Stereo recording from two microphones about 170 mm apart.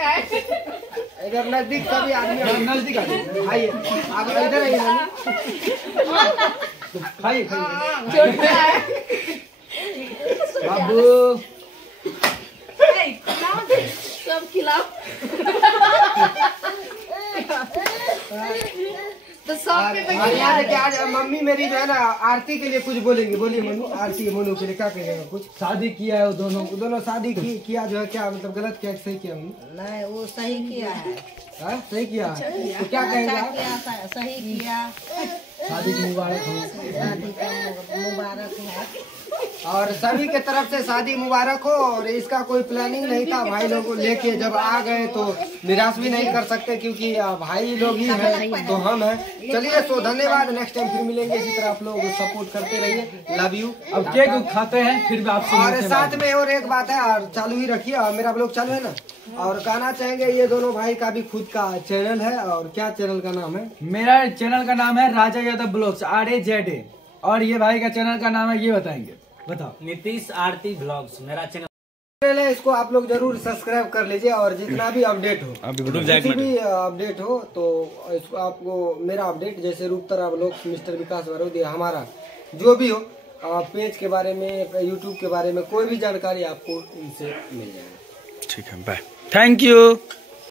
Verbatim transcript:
इधर नजदीक सभी आदमी नजदीक आ जाइए भाई आप इधर आइए खाइए खाइए बाबू सब खिलाओ तो सब पे आज मम्मी मेरी जो है ना आरती के लिए कुछ बोलेंगी। बोलिए मनु, आरती मनु के लिए क्या कहेगा? कुछ शादी किया है वो दोनों वो दोनों शादी की, किया जो है क्या मतलब गलत किया सही किया? नहीं वो सही किया है। हाँ सही किया है तो क्या कहेंगे? सही किया, शादी की मुबारक हो, शादी का मुबारक है और सभी के तरफ से शादी मुबारक हो। और इसका कोई प्लानिंग नहीं था, भाई लोग को लेके जब आ गए तो निराश भी नहीं कर सकते क्योंकि भाई लोग ही हैं तो हम हैं। चलिए तो धन्यवाद, नेक्स्ट टाइम फिर मिलेंगे। इसी तरह आप लोग सपोर्ट करते रहिए, लव यू। अब केक खाते हैं फिर भी आपसे और साथ में और एक बात है और चालू ही रखिए और मेरा ब्लॉग चालू है ना। और कहना चाहेंगे ये दोनों भाई का भी खुद का चैनल है। और क्या चैनल का नाम है? मेरा चैनल का नाम है राजा Yadav blogs, R A Z A. और ये भाई का चैनल का नाम है, ये बताएंगे, बताओ। नीतीश आरती ब्लॉग्स मेरा चैनल है, इसको आप लोग जरूर सब्सक्राइब कर लीजिए। और जितना भी अपडेट हो, जितनी भी अपडेट हो तो इसको आपको मेरा अपडेट जैसे रूपतरा ब्लॉग्स, मिस्टर विकास वरोदिया, हमारा जो भी हो पेज के बारे में, यूट्यूब के बारे में कोई भी जानकारी आपको इनसे मिल जाएगी। ठीक है, बाय, थैंक यू।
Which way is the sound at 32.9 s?
10° left (ahead or behind).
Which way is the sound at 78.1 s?
30° left (ahead or behind).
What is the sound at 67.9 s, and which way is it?
Speech, centre (ahead or behind).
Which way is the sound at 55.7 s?
10° left (ahead or behind).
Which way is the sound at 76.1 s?
40° left (ahead or behind).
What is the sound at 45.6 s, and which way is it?
Speech, 5° left (ahead or behind).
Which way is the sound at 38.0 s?
25° left (ahead or behind).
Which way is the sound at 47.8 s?
15° left (ahead or behind).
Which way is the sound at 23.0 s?
20° left (ahead or behind).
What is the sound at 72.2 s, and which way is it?
Speech, 25° left (ahead or behind).